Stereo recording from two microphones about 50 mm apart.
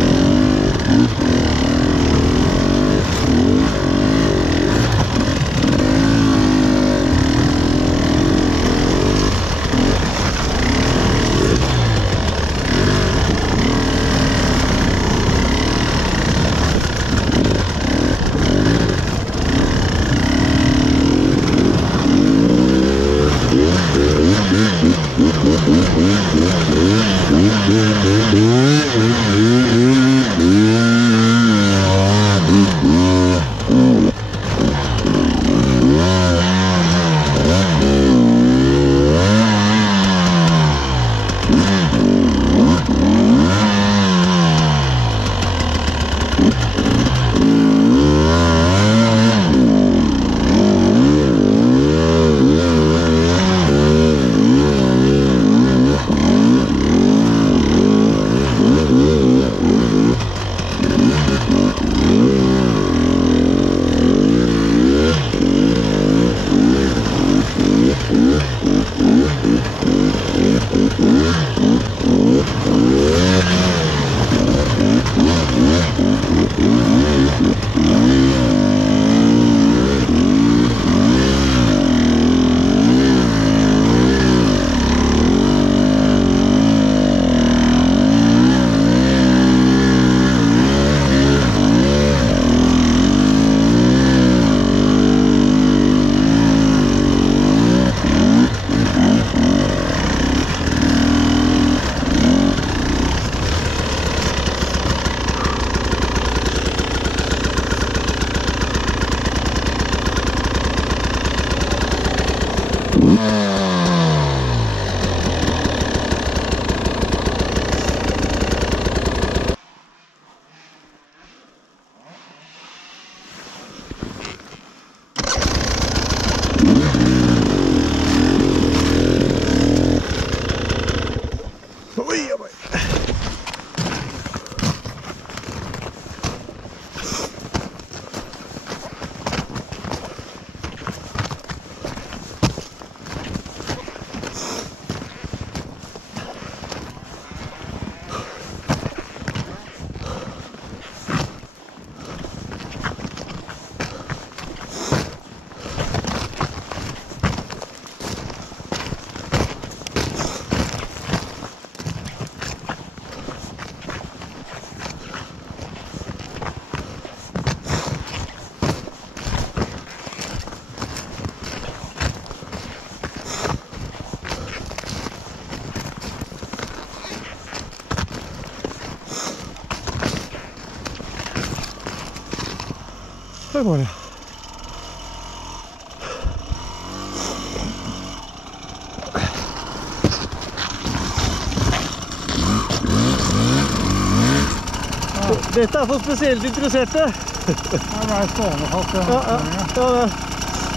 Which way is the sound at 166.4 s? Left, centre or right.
Right.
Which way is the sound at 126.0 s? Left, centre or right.
Centre.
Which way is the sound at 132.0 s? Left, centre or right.
Centre.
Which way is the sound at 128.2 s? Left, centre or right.
Centre.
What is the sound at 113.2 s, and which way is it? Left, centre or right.
Chainsaw, centre.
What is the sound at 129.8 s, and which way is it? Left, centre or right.
Vehicle, right.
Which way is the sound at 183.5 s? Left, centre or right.
Centre.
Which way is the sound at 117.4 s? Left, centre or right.
Centre.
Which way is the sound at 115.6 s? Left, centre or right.
Centre.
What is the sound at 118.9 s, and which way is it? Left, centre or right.
Vehicle, centre.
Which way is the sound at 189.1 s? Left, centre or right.
Centre.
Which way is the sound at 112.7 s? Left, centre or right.
Left.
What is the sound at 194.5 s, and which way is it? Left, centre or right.
Speech, centre.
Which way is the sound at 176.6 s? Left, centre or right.
Centre.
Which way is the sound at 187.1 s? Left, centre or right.
Centre.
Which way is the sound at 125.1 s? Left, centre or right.
Centre.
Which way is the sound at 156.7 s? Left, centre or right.
Centre.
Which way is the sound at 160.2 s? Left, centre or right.
Centre.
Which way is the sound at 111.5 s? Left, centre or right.
Centre.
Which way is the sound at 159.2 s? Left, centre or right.
Centre.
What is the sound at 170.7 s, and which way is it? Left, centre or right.
Horse, centre.